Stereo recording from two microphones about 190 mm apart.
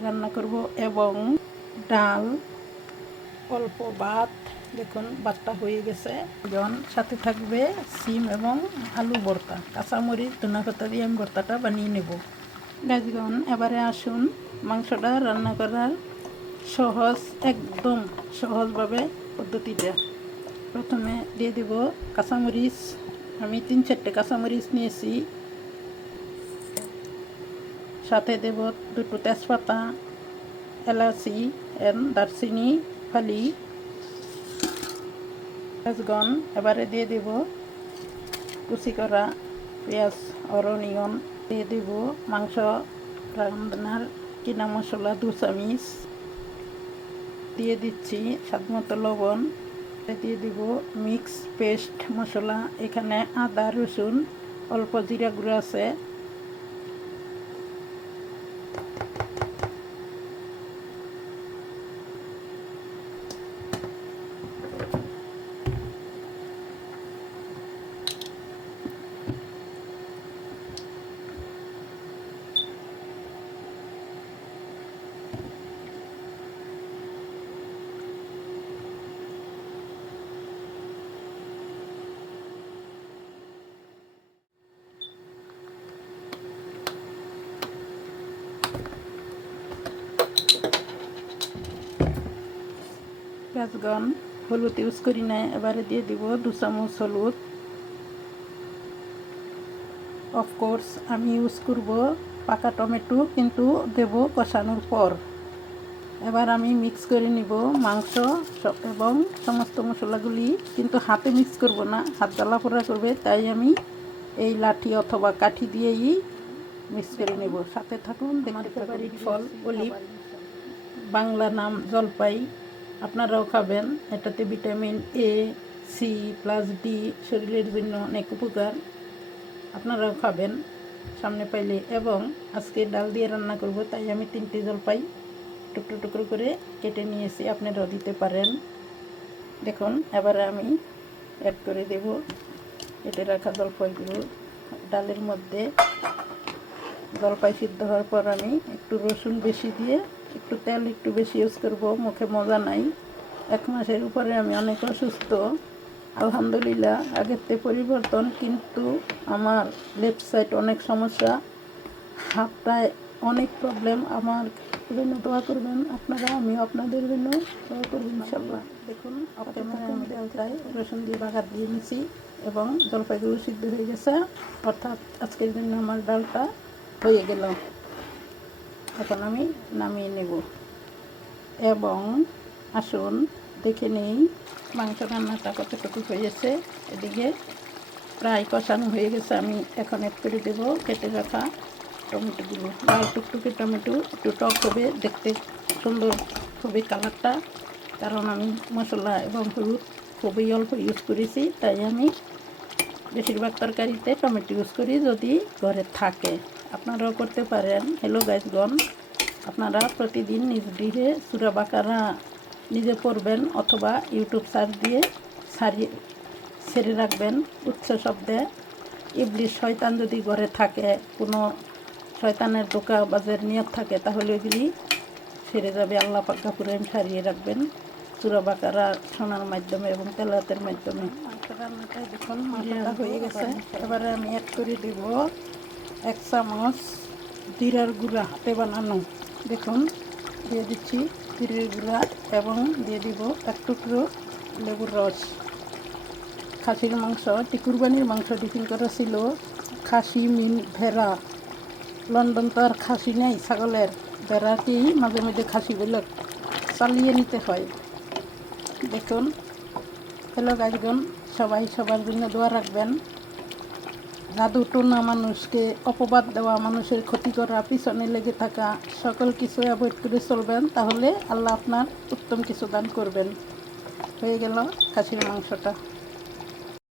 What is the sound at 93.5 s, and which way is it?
Speech, 10° left (ahead or behind).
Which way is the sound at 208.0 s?
10° left (ahead or behind).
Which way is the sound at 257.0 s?
20° left (ahead or behind).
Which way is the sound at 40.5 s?
10° left (ahead or behind).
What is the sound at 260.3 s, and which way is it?
Speech, 20° left (ahead or behind).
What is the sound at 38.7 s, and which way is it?
Speech, 5° left (ahead or behind).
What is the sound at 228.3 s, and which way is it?
Speech, 10° left (ahead or behind).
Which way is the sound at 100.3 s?
10° left (ahead or behind).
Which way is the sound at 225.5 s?
10° left (ahead or behind).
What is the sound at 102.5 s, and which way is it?
Speech, 10° left (ahead or behind).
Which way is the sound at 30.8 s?
10° left (ahead or behind).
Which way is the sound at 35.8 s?
5° left (ahead or behind).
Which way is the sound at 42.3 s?
5° left (ahead or behind).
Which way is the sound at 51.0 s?
5° left (ahead or behind).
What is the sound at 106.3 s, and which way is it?
Speech, 15° left (ahead or behind).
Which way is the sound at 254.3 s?
20° left (ahead or behind).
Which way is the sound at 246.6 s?
15° left (ahead or behind).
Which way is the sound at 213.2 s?
10° left (ahead or behind).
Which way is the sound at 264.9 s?
20° left (ahead or behind).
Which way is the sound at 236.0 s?
15° left (ahead or behind).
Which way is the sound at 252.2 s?
20° left (ahead or behind).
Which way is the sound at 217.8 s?
10° left (ahead or behind).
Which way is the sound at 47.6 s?
5° left (ahead or behind).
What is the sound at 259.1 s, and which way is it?
Speech, 15° left (ahead or behind).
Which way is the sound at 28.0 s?
10° left (ahead or behind).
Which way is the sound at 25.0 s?
30° right (ahead or behind).